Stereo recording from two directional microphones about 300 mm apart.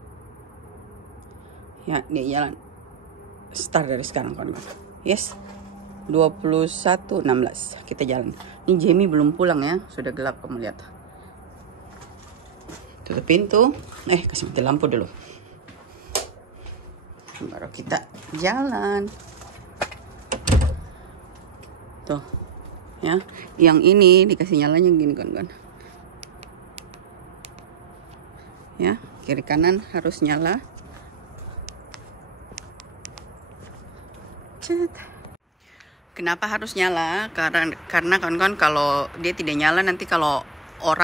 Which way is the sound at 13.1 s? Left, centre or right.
Right.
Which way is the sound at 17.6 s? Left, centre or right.
Centre.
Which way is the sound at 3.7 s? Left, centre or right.
Centre.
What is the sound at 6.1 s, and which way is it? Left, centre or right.
Speech, centre.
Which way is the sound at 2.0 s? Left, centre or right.
Right.